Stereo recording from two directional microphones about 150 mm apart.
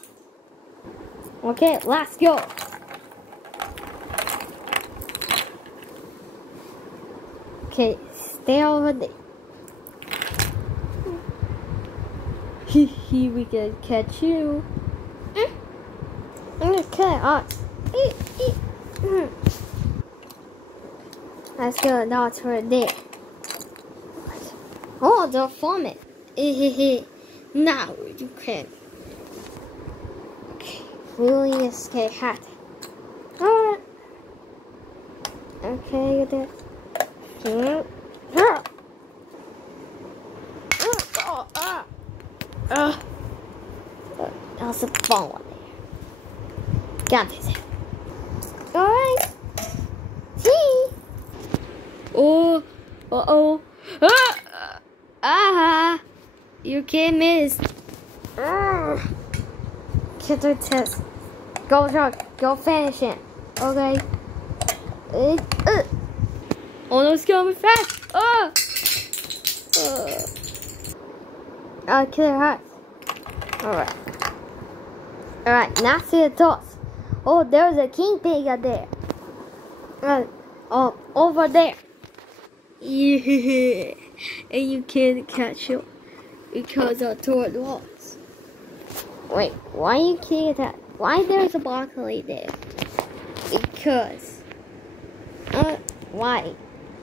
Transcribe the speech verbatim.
Okay, let's go. Okay, stay already. Hee we can catch you. Mm. Okay, alright. Mm. Let's go, that's for there. Oh, they're forming. Now you can. Okay, really escape hat. Alright. Okay, you did. Mm. Ah. Oh, ah. Uh, that's a fun one. Got this. Alright. See? Oh, uh oh. Ah! Ah! You can't miss. Killer test. Go, Shark. Go finish him. Okay. Uh, uh. Oh, no, it's coming fast. Oh! Uh. Uh, Killer Hearts. Alright. Alright, now see the toss. Oh, there's a king pig out there. Uh, oh, over there. Yeah. And you can't catch him because of toward the walls. Wait, why you can't that? Why there's a broccoli there? Because. Uh, why?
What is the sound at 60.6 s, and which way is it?
Speech, 5° left (ahead or behind).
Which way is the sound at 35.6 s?
15° left (ahead or behind).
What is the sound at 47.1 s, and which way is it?
Speech, 5° right (ahead or behind).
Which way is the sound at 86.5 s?
5° right (ahead or behind).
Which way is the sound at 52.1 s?
20° right (ahead or behind).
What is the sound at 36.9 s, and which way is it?
Tick, 35° left (ahead or behind).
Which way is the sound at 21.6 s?
5° left (ahead or behind).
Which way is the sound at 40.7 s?
5° right (ahead or behind).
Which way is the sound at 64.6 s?
20° left (ahead or behind).